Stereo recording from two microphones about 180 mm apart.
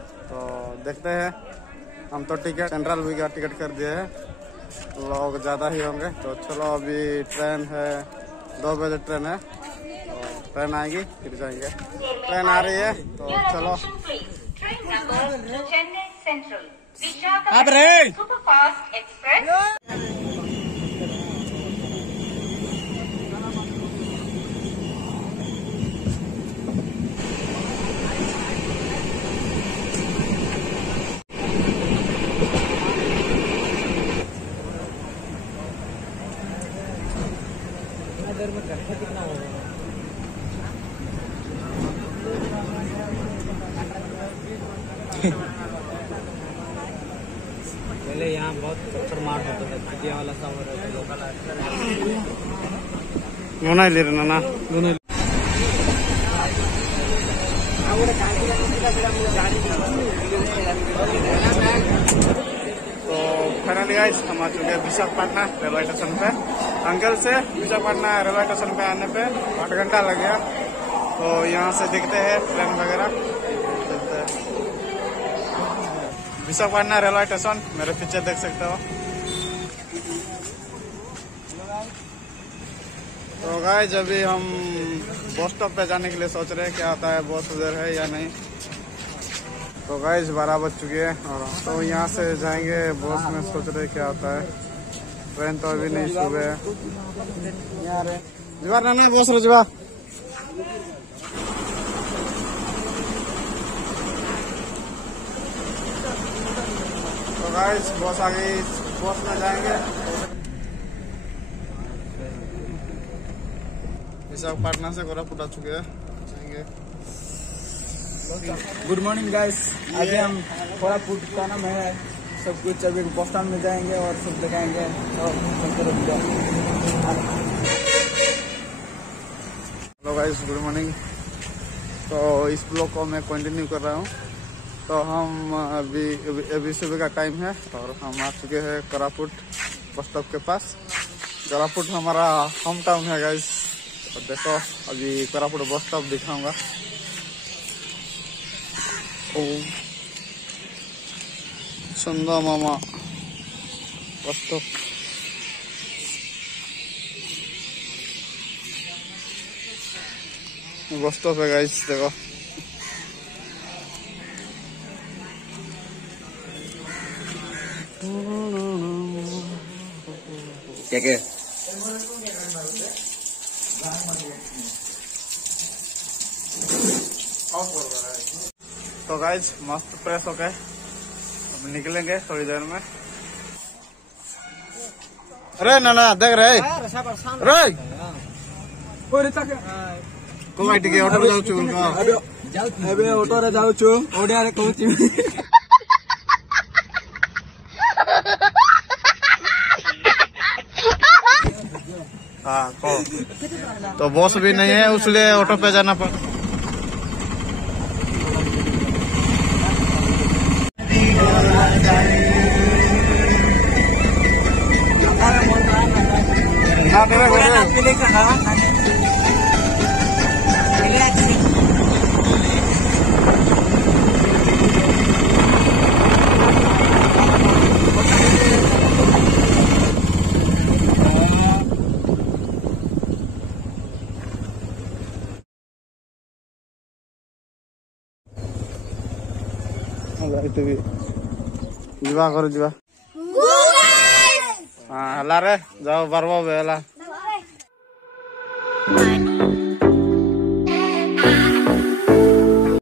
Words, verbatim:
तो देखते हैं, हम तो टिकट सेंट्रल वी का टिकट कर दिए हैं, लोग ज़्यादा ही होंगे। तो चलो अभी ट्रेन है, दो बजे ट्रेन है, तो ट्रेन आएगी फिर जाएंगे। ट्रेन आ रही है तो चलो। सुपरफास्ट एक्सप्रेस में खर्चा कितना होगा? पहले यहाँ बहुत चक्कर मार होता था, खटिया वाला सा हो रहा था, लोकल दोनों ले रहे ना दोनों। तो फाइनली गाइस हम आ चुके हैं विशाखापट्टनम रेलवे स्टेशन पे। अंकल से विशाखापट्टनम रेलवे स्टेशन पे आने पे आठ घंटा लग गया। तो यहाँ से देखते हैं ट्रेन वगैरह। विशाखापट्टनम रेलवे स्टेशन मेरे पीछे देख सकते हो। तो गाइस अभी हम बस स्टॉप पे जाने के लिए सोच रहे हैं, क्या आता है बस उधर है या नहीं। तो गाइस बारह बज चुकी है और तो यहाँ से जाएंगे बस में, सोच रहे क्या होता है। ट्रेन तो अभी नहीं सुबह है। जुआ नहीं बस रजुआ तो गाइस बस आ गई, बस में जाएंगे। विशाखापट्टनम से कोरापुट आ चुके हैं, जाएंगे। गुड मॉर्निंग गाइस, आगे हम कोरापुट का नाम है सब कुछ। अभी बस स्टैंड में जाएंगे और सब दिखाएंगे। Hello guys, good morning. तो इस ब्लॉग को मैं कंटिन्यू कर रहा हूँ। तो हम अभी अभी सुबह का टाइम है और हम आ चुके हैं कोरापुट बस स्टॉप के पास। कोरापुट हमारा होम टाउन है गाइस। तो देखो अभी कोरापुट बस स्टॉप दिखाऊंगा। चंदा मामा बस स्टॉप। बस स्टॉप है गाइस, देखो। क्या क्या तो गाइस मस्त फ्रेश हो गए, अब निकलेंगे थोड़ी देर में। अरे नाना देख रहे रे कोई टिके ऑटो रे जाउछु उनका एबे ऑटो रे जाउछु ओडिया रे कहूची। हाँ को तो बस भी नहीं है, इसलिए ऑटो पे जाना पड़ा। जीवा करो जीवा हाँ हला रे जाओ बारवा बेला।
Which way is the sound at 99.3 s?
25° right (ahead or behind).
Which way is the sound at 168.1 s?
Centre (ahead or behind).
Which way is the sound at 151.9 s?
Centre (ahead or behind).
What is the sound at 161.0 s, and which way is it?
Speech, 5° left (ahead or behind).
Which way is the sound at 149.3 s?
Centre (ahead or behind).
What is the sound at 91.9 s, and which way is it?
Speech, 10° right (ahead or behind).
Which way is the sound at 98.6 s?
25° right (ahead or behind).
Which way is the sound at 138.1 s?
5° right (ahead or behind).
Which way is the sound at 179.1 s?
10° right (ahead or behind).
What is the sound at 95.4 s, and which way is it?
Speech, 10° right (ahead or behind).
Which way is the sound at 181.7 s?
10° right (ahead or behind).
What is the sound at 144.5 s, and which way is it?
Speech, 15° right (ahead or behind).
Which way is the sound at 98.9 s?
45° right (ahead or behind).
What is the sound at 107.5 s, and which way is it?
Speech, centre (ahead or behind).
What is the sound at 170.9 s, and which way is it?
Speech, 5° right (ahead or behind).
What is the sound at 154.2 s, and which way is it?
Speech, 5° right (ahead or behind).